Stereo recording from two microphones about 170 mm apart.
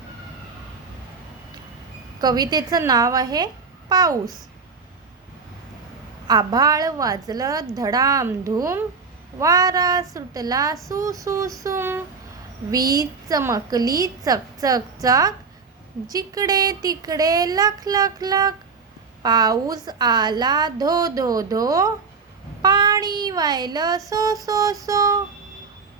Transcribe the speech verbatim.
कवितेचं नाव आहे पाऊस. आभाळ वाजलं धडामधूम, वारा सुटला सु सु सुम, वीज चमकली चक चक चक, जिकडे तिकडे लख लख लख, पाऊस आला धो धो धो, पाणी वाहिलं सो सो सो.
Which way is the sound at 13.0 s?
20° right (ahead or behind).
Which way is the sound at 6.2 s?
25° right (ahead or behind).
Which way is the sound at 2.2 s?
25° right (ahead or behind).